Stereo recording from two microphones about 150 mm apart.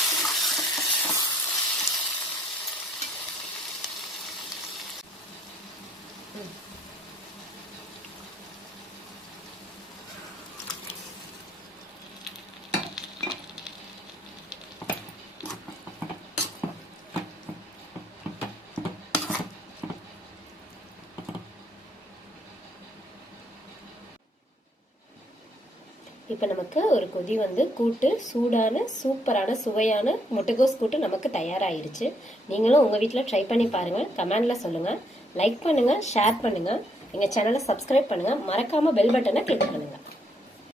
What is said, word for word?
இப்போ நமக்கு ஒரு கொதி வந்து கூட்டு சூடான சூப்பரான சுவையான முட்டைகோஸ் கூட்டு நமக்கு தயாராகிடுச்சு. நீங்களும் உங்கள் வீட்டில் ட்ரை பண்ணி பாருங்கள். கமெண்டில் சொல்லுங்கள். லைக் பண்ணுங்கள், ஷேர் பண்ணுங்கள், எங்கள் சேனலை சப்ஸ்கிரைப் பண்ணுங்கள். மறக்காமல் பெல் பட்டனை கிளிக் பண்ணுங்கள்.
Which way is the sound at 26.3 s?
50° left (ahead or behind).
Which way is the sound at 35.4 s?
45° left (ahead or behind).